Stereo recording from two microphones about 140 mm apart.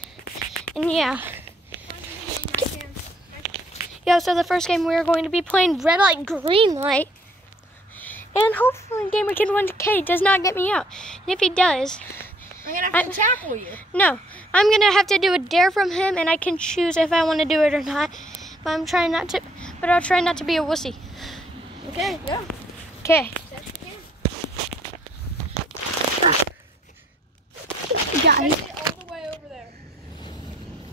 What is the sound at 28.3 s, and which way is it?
A child's voice, 90° right.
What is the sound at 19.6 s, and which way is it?
Speech, 10° left (ahead or behind).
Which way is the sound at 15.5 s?
Centre (ahead or behind).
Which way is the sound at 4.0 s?
Centre (ahead or behind).